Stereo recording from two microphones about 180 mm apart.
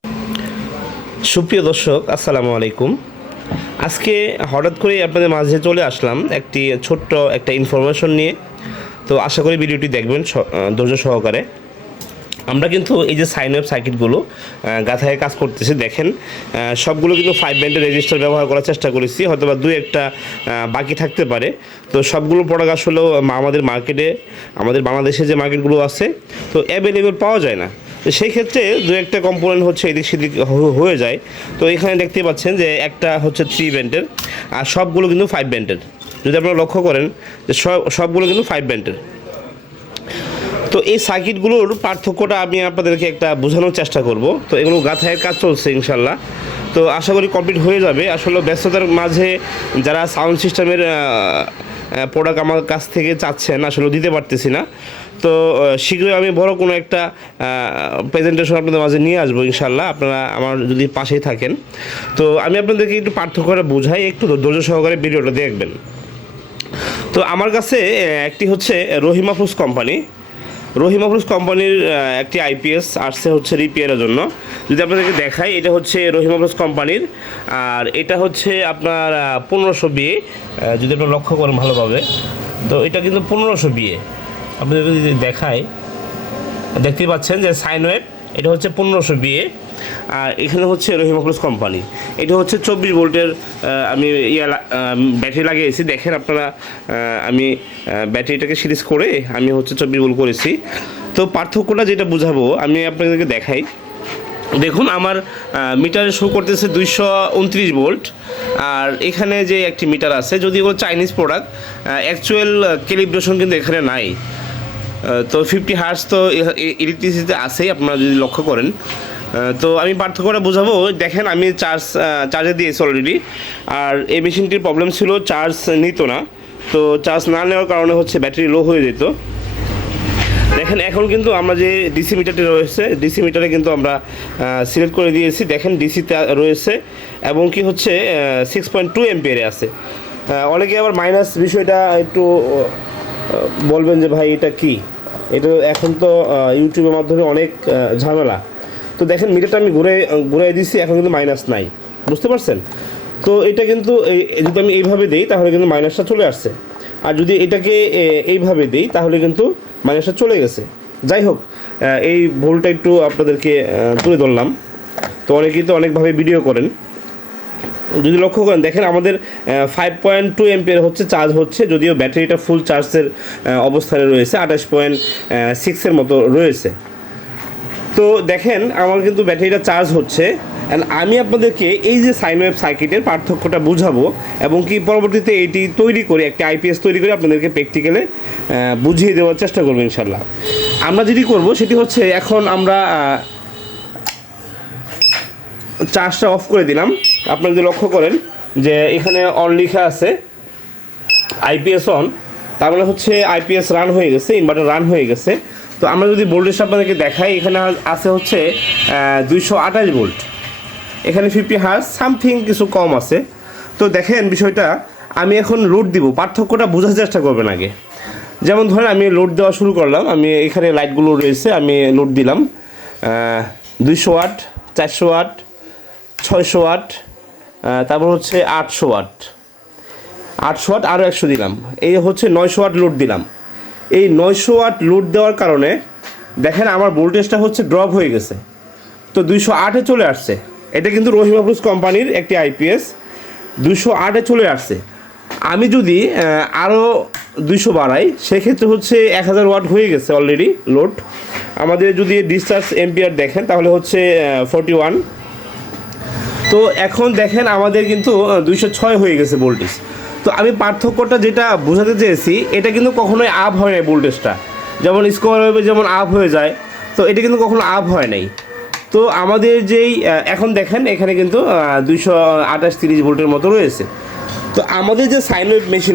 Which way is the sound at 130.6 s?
10° left (ahead or behind).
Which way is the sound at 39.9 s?
Centre (ahead or behind).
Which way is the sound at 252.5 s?
10° right (ahead or behind).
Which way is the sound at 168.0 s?
5° right (ahead or behind).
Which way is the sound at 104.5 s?
5° right (ahead or behind).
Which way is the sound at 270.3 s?
5° right (ahead or behind).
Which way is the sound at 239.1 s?
10° right (ahead or behind).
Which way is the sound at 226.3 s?
60° right (ahead or behind).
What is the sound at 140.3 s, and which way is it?
Speech, 20° left (ahead or behind).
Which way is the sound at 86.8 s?
25° left (ahead or behind).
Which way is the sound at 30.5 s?
15° left (ahead or behind).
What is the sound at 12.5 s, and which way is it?
Speech, centre (ahead or behind).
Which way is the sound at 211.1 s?
15° right (ahead or behind).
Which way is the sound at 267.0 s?
15° right (ahead or behind).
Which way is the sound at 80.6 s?
25° left (ahead or behind).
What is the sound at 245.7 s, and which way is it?
A man's voice, 15° right (ahead or behind).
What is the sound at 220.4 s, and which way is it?
A man's voice, centre (ahead or behind).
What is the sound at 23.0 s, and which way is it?
A man's voice, centre (ahead or behind).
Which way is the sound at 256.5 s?
15° right (ahead or behind).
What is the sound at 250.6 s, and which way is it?
A man's voice, 10° left (ahead or behind).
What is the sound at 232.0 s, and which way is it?
A man's voice, 5° right (ahead or behind).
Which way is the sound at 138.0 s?
5° left (ahead or behind).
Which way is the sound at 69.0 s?
Centre (ahead or behind).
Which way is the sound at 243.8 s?
5° right (ahead or behind).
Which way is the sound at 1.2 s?
5° left (ahead or behind).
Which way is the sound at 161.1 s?
20° left (ahead or behind).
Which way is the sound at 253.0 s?
5° right (ahead or behind).